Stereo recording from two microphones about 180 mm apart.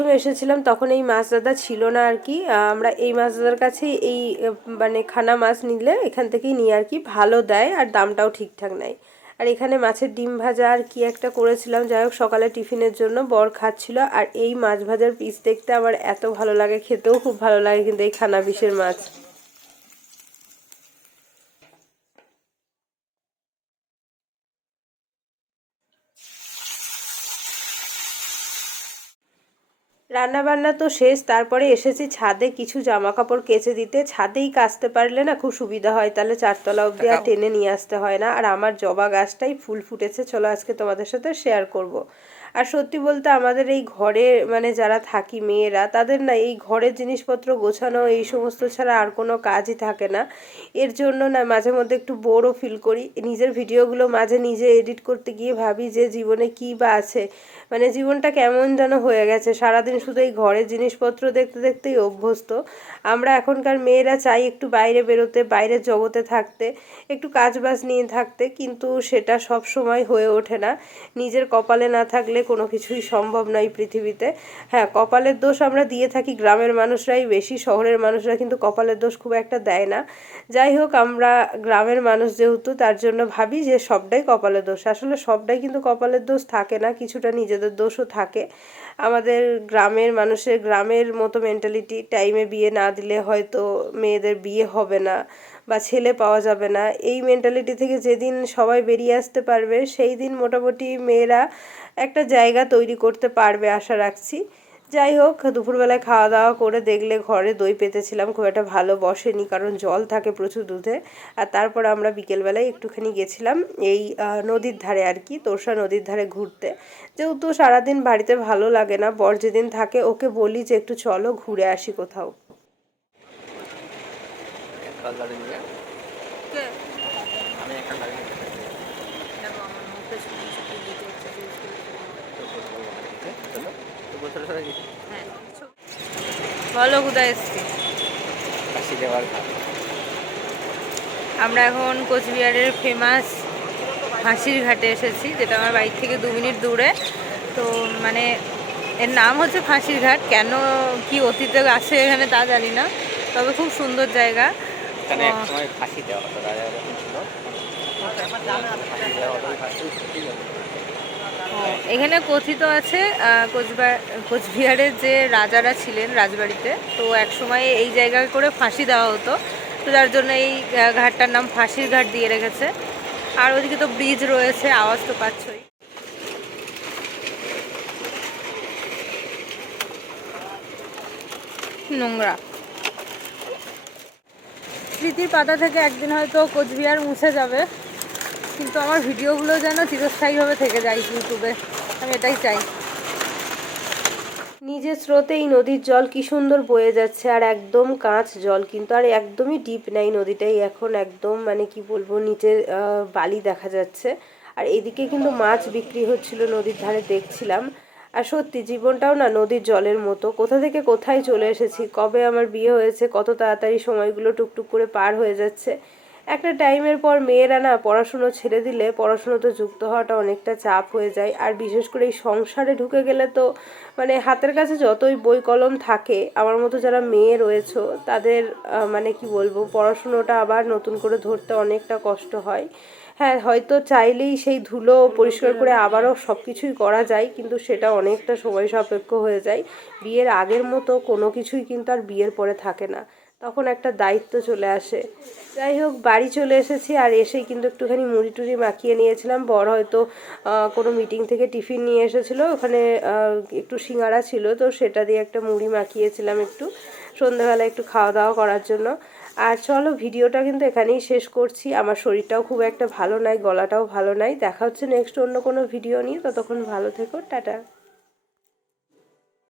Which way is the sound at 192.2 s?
10° left (ahead or behind).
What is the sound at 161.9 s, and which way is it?
Speech, 5° right (ahead or behind).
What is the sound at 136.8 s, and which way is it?
Speech, 5° right (ahead or behind).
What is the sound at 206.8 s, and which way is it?
Speech, 5° right (ahead or behind).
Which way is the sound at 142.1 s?
Centre (ahead or behind).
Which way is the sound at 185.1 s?
15° left (ahead or behind).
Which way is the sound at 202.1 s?
5° right (ahead or behind).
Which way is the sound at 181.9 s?
25° left (ahead or behind).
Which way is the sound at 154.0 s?
Centre (ahead or behind).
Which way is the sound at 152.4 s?
15° right (ahead or behind).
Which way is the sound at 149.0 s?
5° left (ahead or behind).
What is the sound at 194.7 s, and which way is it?
Speech, 5° right (ahead or behind).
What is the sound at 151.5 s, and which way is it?
Speech, centre (ahead or behind).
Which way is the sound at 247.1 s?
5° right (ahead or behind).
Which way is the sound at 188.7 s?
10° left (ahead or behind).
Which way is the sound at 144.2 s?
Centre (ahead or behind).